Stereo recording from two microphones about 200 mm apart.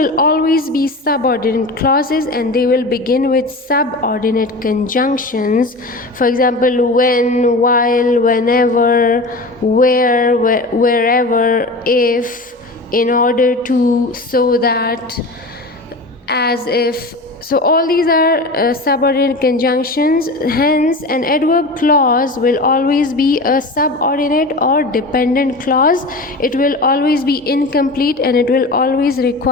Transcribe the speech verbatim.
will always be subordinate clauses, and they will begin with subordinate conjunctions. For example, when, while, whenever, where, where wherever, if, in order to, so that, as if. So all these are uh, subordinate conjunctions. Hence, an adverb clause will always be a subordinate or dependent clause. It will always be incomplete, and it will always require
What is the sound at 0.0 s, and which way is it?
A woman's voice, 45° left (ahead or behind).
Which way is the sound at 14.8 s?
50° left (ahead or behind).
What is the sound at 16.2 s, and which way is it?
A woman's voice, 55° left (ahead or behind).